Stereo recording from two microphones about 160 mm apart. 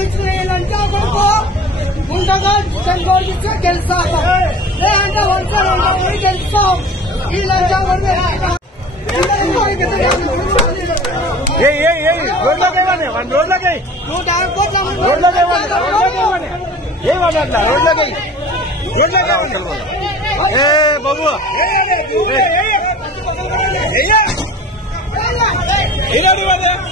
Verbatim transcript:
ముందుగా చెంగోడిచ్చే గెలుస్తాం లేదంటే వంశం గెలుస్తాం ఈ లంచా రోడ్లకి ఏమన్నా రోడ్లకి ఏ బాబు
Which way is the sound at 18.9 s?
75° left (ahead or behind).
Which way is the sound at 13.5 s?
15° right (ahead or behind).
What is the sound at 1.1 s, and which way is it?
Hubbub, 15° left (ahead or behind).